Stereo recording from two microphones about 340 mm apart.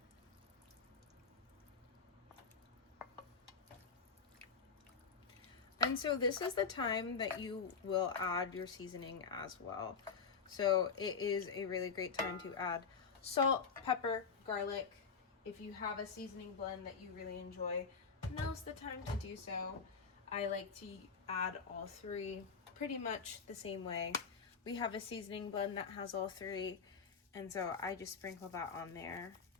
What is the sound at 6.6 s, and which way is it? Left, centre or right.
Speech, centre.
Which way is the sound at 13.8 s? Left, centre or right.
Centre.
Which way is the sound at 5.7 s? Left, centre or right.
Centre.